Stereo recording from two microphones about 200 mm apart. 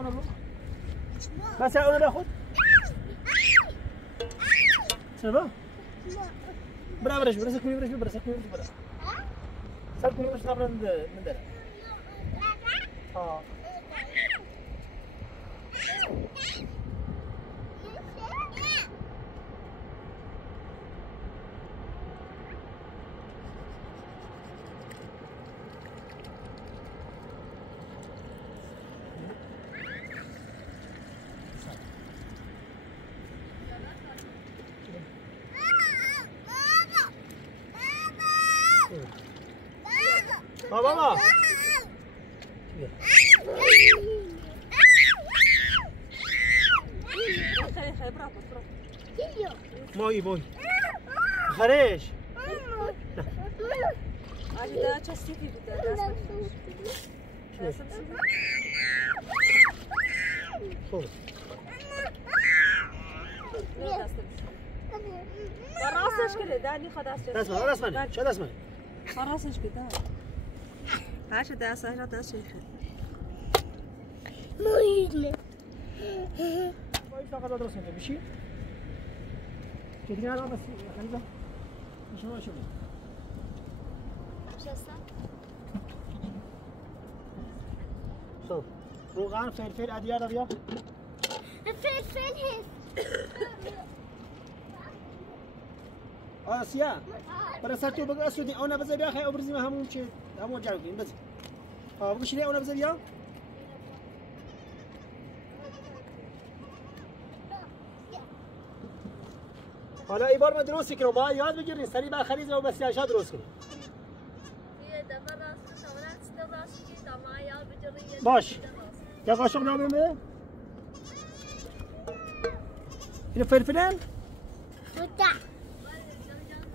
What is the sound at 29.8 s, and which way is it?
Boat, 65° right (ahead or behind).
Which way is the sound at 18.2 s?
Centre (ahead or behind).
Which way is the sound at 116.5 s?
65° right (ahead or behind).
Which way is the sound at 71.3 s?
55° left (ahead or behind).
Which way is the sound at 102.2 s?
25° left (ahead or behind).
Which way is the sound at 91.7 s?
65° right (ahead or behind).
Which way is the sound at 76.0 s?
50° left (ahead or behind).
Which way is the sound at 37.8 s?
35° right (ahead or behind).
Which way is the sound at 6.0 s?
35° left (ahead or behind).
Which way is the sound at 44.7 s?
65° right (ahead or behind).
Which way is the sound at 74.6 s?
30° left (ahead or behind).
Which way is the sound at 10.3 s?
5° right (ahead or behind).